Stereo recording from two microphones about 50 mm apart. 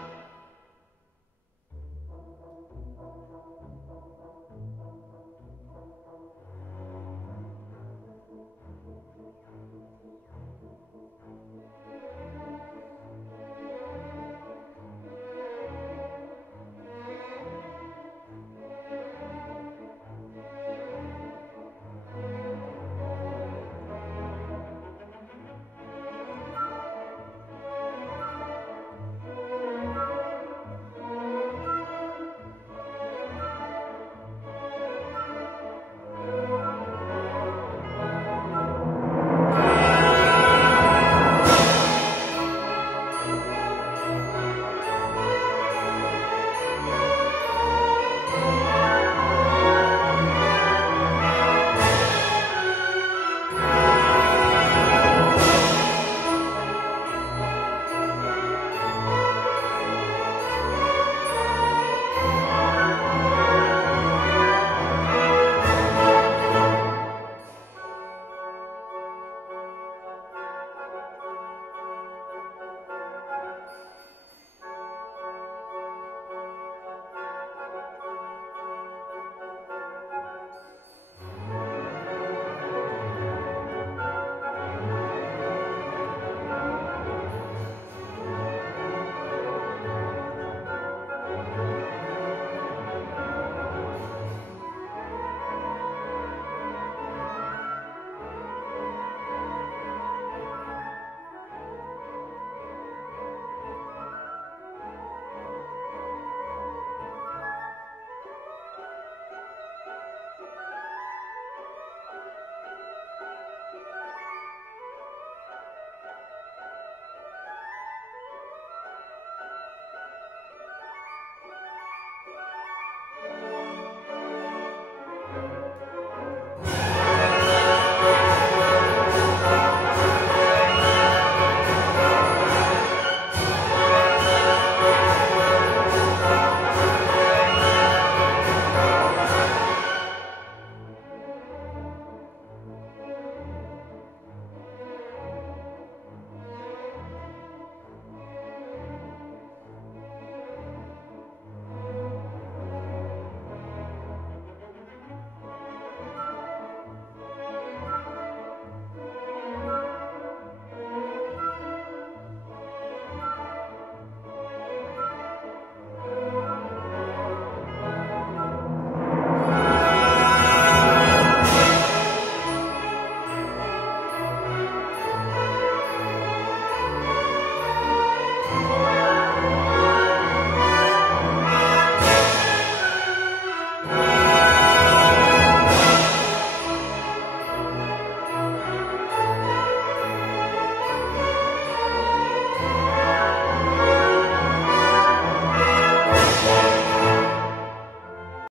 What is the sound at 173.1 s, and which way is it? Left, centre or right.
Music, left.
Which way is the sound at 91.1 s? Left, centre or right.
Right.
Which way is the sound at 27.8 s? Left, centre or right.
Right.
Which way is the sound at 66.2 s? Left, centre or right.
Left.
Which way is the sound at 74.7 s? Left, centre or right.
Right.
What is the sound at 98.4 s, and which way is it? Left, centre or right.
Music, right.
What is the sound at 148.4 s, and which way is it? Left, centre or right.
Music, right.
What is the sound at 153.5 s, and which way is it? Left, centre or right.
Music, right.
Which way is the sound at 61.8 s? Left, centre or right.
Right.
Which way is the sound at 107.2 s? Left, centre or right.
Right.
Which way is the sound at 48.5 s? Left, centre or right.
Right.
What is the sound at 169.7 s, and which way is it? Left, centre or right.
Music, left.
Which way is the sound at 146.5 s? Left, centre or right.
Right.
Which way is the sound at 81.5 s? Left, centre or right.
Right.